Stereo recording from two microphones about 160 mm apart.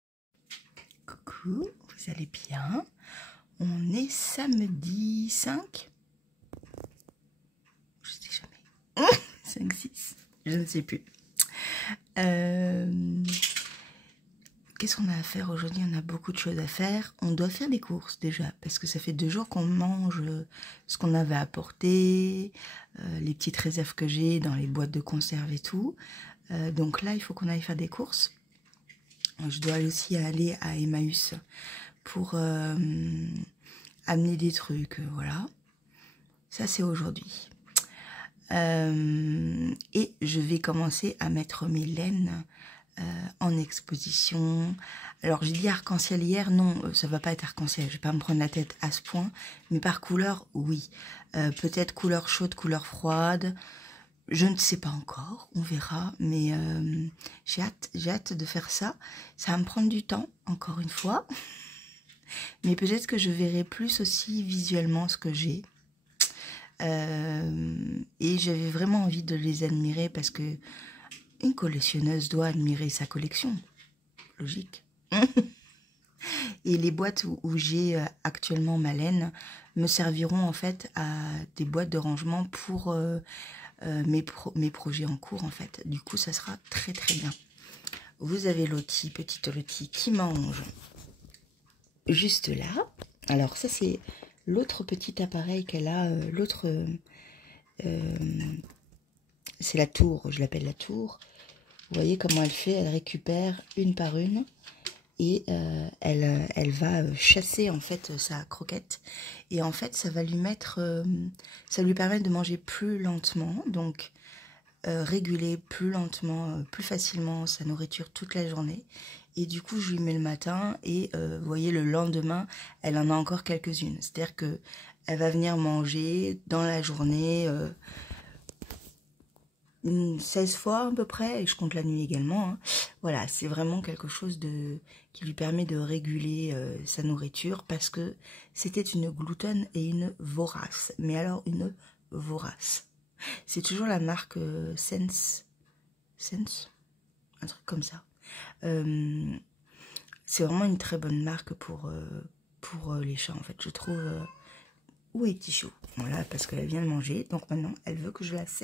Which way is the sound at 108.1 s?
25° left (ahead or behind).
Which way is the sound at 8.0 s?
20° left (ahead or behind).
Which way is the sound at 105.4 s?
75° left (ahead or behind).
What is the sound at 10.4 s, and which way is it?
Speech, 15° left (ahead or behind).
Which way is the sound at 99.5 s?
90° left.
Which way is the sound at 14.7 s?
15° left (ahead or behind).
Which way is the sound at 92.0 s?
90° left.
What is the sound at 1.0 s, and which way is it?
Beatboxing, 15° left (ahead or behind).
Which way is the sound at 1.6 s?
15° left (ahead or behind).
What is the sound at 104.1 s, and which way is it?
Speech, 80° left.